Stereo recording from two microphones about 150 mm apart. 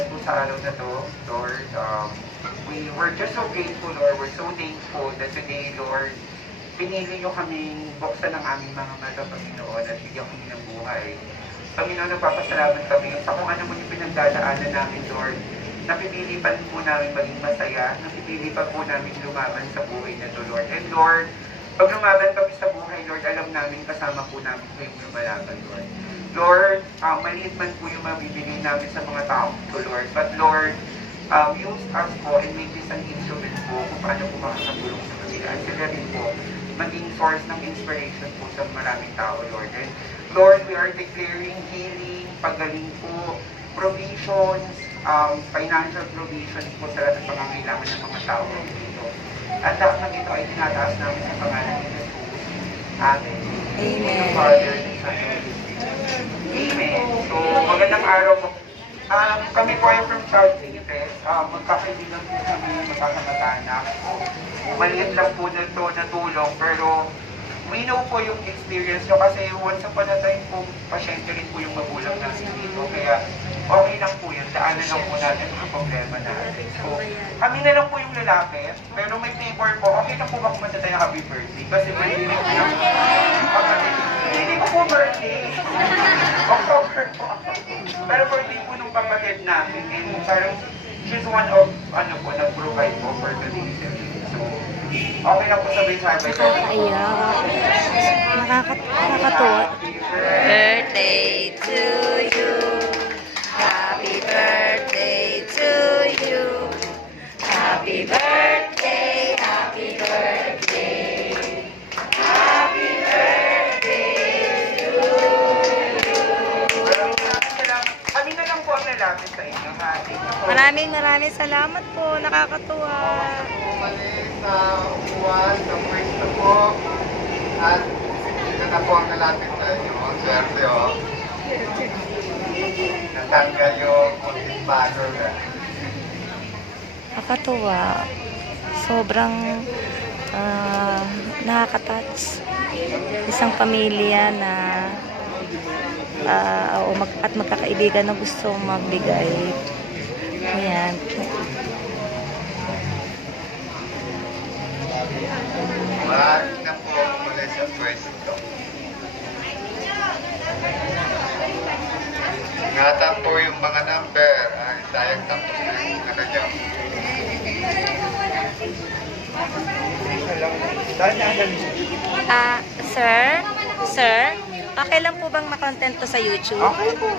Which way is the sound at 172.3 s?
5° right (ahead or behind).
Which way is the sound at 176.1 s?
40° left (ahead or behind).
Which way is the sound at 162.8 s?
85° right.